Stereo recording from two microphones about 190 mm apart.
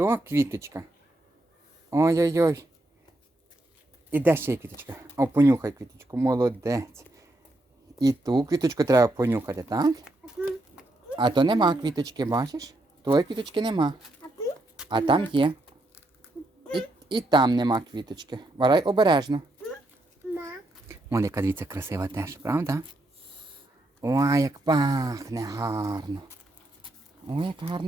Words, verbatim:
О, квіточка. Ой-ой-ой. І де ще є квіточка? О, понюхай квіточку, молодець. І ту квіточку треба понюхати, так? А то нема квіточки, бачиш? Тої квіточки нема. А там є. І, і там нема квіточки. Варай обережно. Моника, дивіться, красива теж, правда? Ой, як пахне гарно. Ой, як гарно.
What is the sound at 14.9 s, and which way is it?
Speech, 25° right (ahead or behind).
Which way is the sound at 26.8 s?
25° right (ahead or behind).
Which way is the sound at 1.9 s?
15° right (ahead or behind).